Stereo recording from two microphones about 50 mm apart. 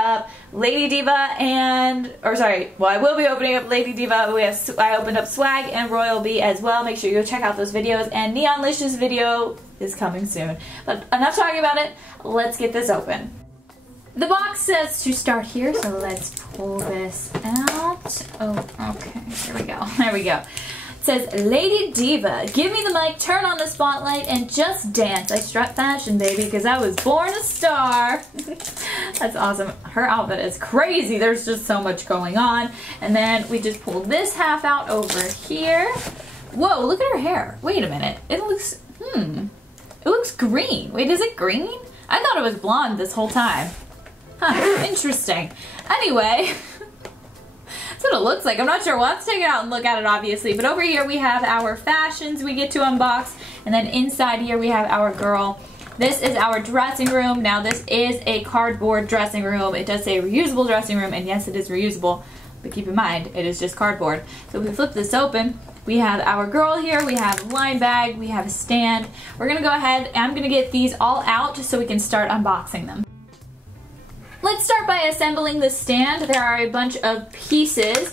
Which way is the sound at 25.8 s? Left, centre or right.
Right.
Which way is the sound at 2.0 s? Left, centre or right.
Right.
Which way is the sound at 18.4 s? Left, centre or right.
Centre.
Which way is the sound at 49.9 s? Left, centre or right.
Centre.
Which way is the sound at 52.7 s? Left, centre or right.
Centre.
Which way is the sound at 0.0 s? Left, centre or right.
Right.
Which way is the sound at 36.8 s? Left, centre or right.
Right.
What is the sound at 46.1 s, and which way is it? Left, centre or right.
A woman's voice, right.